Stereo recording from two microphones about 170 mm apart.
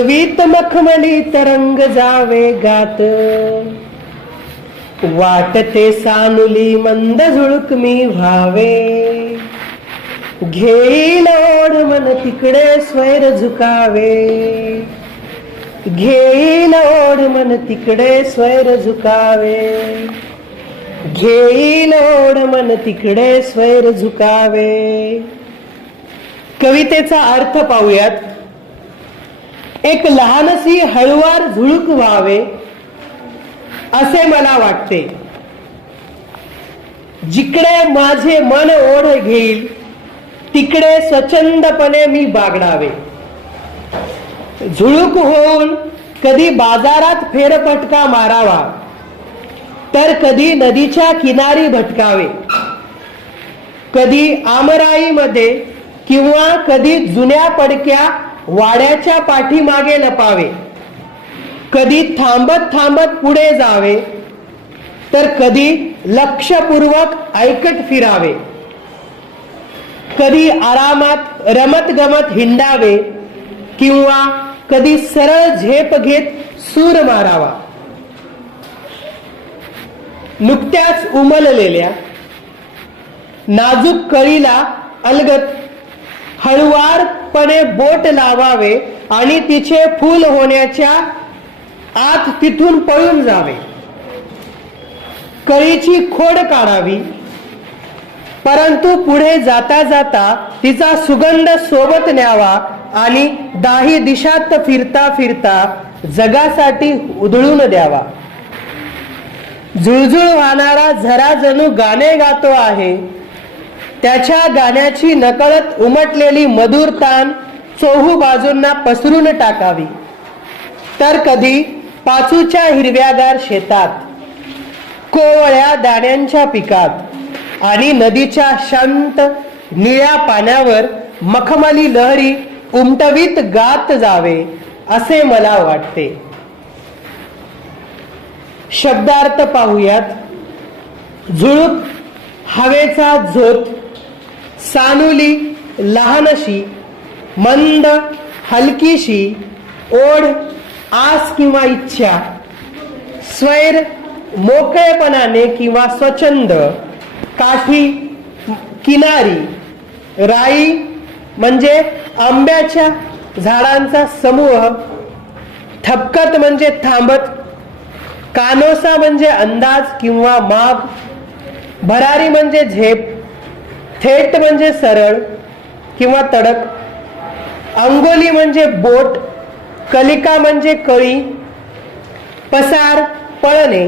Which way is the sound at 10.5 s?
50° left (ahead or behind).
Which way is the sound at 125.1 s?
55° left (ahead or behind).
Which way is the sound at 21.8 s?
55° left (ahead or behind).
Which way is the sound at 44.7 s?
40° left (ahead or behind).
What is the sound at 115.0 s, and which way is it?
A man's voice, 60° left (ahead or behind).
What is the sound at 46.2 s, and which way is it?
A man's voice, 40° left (ahead or behind).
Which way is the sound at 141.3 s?
45° left (ahead or behind).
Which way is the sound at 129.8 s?
85° left.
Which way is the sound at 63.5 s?
60° left (ahead or behind).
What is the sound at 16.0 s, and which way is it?
Speech, 50° left (ahead or behind).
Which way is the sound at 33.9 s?
45° left (ahead or behind).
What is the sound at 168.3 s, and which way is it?
A man's voice, 60° left (ahead or behind).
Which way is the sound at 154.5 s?
50° left (ahead or behind).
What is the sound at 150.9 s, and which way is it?
A man's voice, 45° left (ahead or behind).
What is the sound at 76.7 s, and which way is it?
A woman's voice, 55° left (ahead or behind).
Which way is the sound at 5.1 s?
45° left (ahead or behind).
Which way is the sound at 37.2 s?
40° left (ahead or behind).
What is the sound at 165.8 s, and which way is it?
A man's voice, 55° left (ahead or behind).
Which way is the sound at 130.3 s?
65° left (ahead or behind).